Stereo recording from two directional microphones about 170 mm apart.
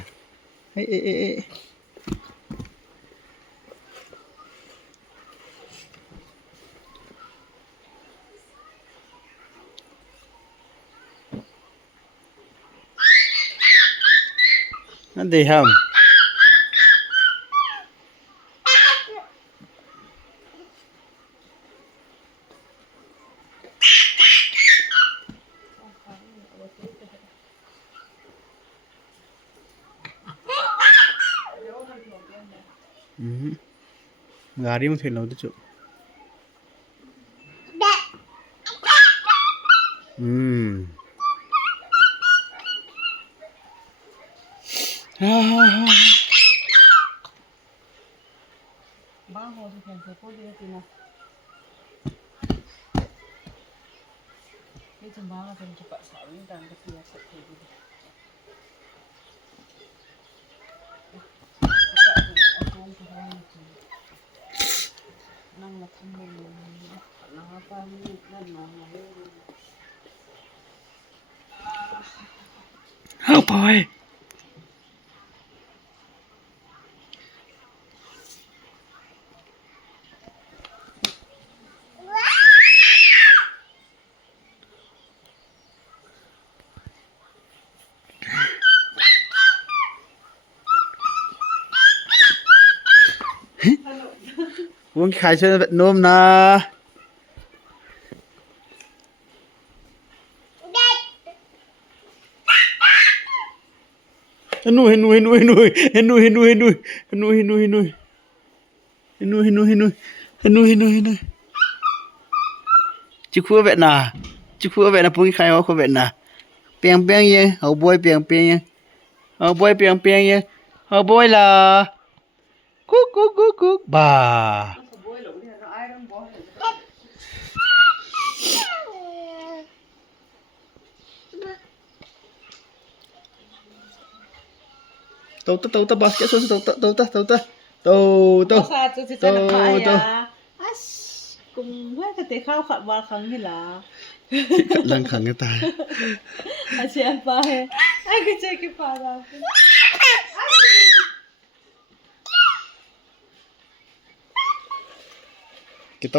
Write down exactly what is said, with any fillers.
Ay, ay, ay, ay. Andiham. Hmm. Gari mo thelo tu cuk. Hmm. Ah. Bang ho tu kan ko dia tina. Ni jembang akan cepat sekali dan kesiap sekali. Nang nakamul nang apa ni nan nang oh boy muốn khai cho Việt Nam nè nuôi nuôi nuôi nuôi nuôi nuôi nuôi nuôi nuôi nuôi nuôi nuôi nuôi nuôi nuôi nuôi chú khua Việt nè chú khua Việt nè muốn khai hóa khua Việt nè bèn bèn ye hậu bôi bèn bèn ye hậu bôi bèn bèn ye hậu bôi là cúc cúc cúc cúc bà tàu ta tàu ta basket xuống tàu ta tàu ta tàu ta tàu tàu tàu tàu cùng với cái tế khao khẩn vào khẩn như là khẩn lăng khẩn cái tai anh xem pa hay anh cái chơi cái pa ra kita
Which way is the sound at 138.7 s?
55° left (ahead or behind).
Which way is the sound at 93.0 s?
70° left (ahead or behind).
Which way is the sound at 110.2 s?
40° left (ahead or behind).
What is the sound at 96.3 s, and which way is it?
A man's voice, 5° left (ahead or behind).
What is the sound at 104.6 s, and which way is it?
A man's voice, 10° right (ahead or behind).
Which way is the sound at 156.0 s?
85° left.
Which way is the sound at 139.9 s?
55° left (ahead or behind).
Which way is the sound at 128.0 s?
40° left (ahead or behind).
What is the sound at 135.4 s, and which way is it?
Speech, 90° left.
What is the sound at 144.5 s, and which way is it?
Speech, 90° left.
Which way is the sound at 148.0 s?
55° left (ahead or behind).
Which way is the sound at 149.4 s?
45° left (ahead or behind).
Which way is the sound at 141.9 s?
35° left (ahead or behind).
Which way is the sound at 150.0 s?
35° left (ahead or behind).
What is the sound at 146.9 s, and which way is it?
Speech, 40° left (ahead or behind).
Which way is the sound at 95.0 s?
15° left (ahead or behind).